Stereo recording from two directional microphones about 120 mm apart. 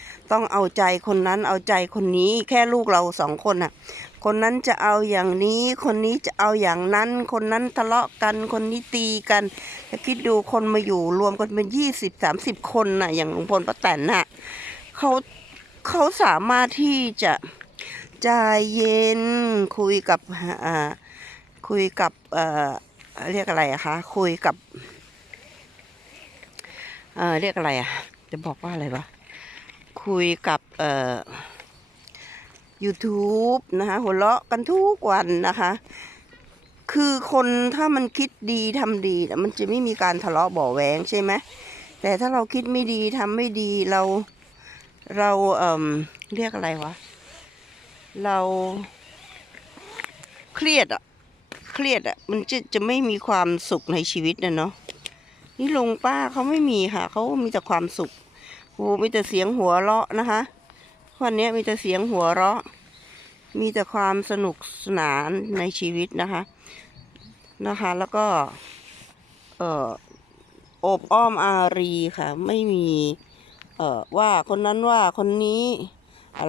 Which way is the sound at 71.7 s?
40° left (ahead or behind).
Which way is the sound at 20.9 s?
15° right (ahead or behind).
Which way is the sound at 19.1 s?
30° right (ahead or behind).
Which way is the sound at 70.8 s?
Centre (ahead or behind).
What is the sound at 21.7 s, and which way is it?
Speech, 20° right (ahead or behind).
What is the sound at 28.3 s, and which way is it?
Speech, centre (ahead or behind).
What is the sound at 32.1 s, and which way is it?
Speech, 20° right (ahead or behind).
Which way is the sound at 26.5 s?
15° right (ahead or behind).